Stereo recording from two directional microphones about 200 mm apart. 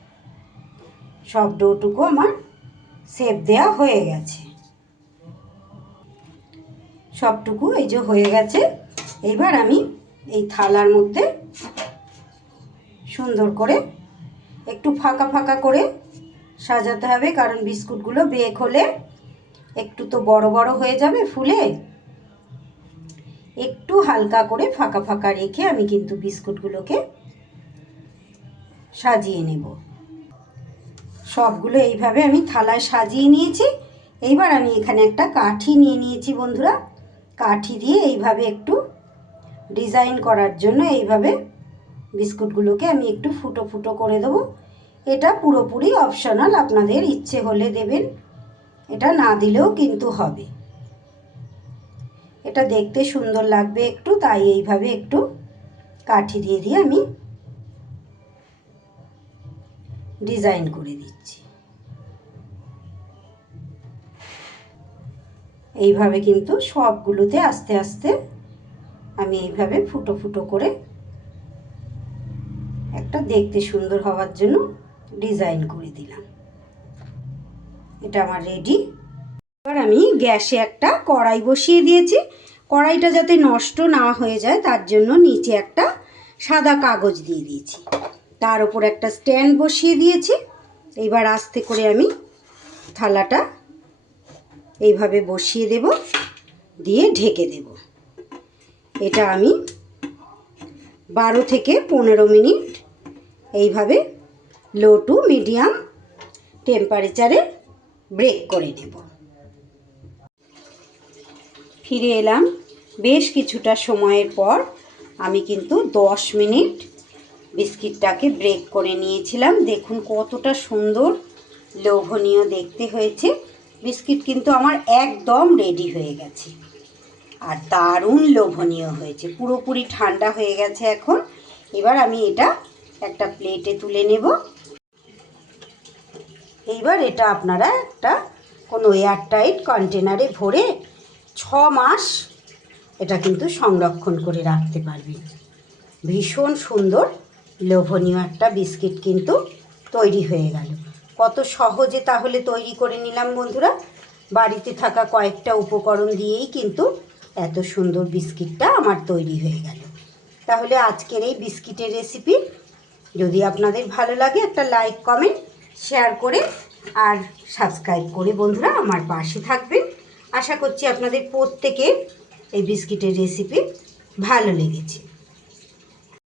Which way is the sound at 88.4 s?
20° right (ahead or behind).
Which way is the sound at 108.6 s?
20° right (ahead or behind).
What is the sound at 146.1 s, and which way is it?
A woman's voice, 20° left (ahead or behind).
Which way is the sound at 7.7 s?
20° right (ahead or behind).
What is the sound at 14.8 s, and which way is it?
A woman's voice, 20° right (ahead or behind).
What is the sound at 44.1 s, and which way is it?
A woman's voice, 20° right (ahead or behind).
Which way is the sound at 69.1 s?
20° right (ahead or behind).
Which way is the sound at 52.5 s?
20° right (ahead or behind).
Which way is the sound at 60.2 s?
20° right (ahead or behind).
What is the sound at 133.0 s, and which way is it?
Speech, 10° left (ahead or behind).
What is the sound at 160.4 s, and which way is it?
A woman's voice, 20° left (ahead or behind).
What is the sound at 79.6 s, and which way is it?
A woman's voice, 5° right (ahead or behind).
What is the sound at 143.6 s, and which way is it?
A woman's voice, 20° left (ahead or behind).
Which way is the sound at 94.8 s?
15° right (ahead or behind).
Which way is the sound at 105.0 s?
20° right (ahead or behind).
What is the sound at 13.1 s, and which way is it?
A woman's voice, 20° right (ahead or behind).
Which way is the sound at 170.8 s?
5° left (ahead or behind).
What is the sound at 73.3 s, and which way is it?
A woman's voice, 20° right (ahead or behind).